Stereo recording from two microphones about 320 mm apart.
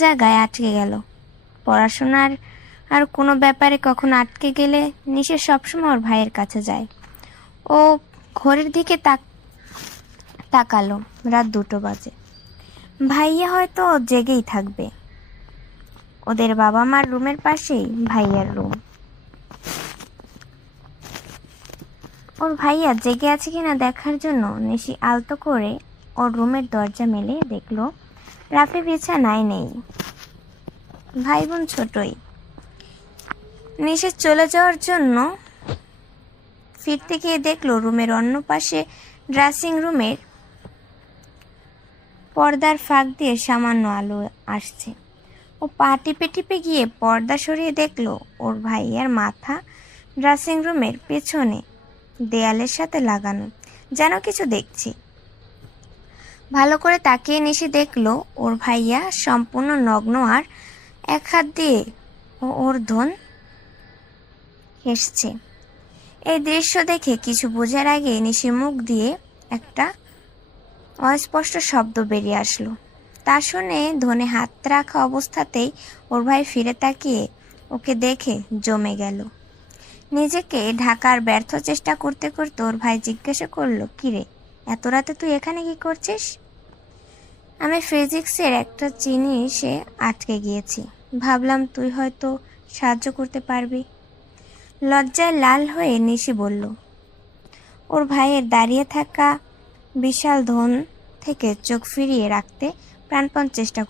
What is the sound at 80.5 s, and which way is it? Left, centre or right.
A woman's voice, left.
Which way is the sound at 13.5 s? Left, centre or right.
Centre.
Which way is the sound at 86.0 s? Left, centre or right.
Left.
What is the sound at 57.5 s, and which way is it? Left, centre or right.
A woman's voice, left.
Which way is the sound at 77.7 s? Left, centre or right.
Centre.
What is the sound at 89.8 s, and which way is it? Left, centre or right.
A woman's voice, centre.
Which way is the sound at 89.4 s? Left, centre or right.
Left.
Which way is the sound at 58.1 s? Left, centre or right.
Centre.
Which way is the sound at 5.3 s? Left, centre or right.
Centre.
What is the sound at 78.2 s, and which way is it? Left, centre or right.
A woman's voice, left.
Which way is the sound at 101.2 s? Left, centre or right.
Left.